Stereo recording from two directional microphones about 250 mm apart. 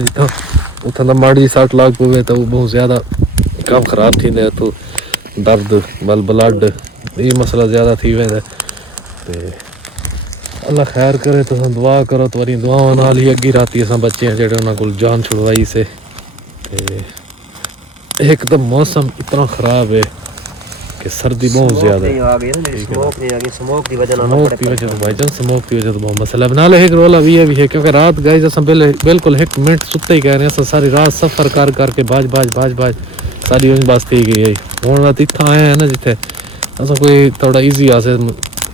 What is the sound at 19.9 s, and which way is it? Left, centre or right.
Speech, right.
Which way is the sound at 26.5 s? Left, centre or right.
Right.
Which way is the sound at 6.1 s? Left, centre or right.
Right.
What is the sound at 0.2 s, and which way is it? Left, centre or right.
Speech, centre.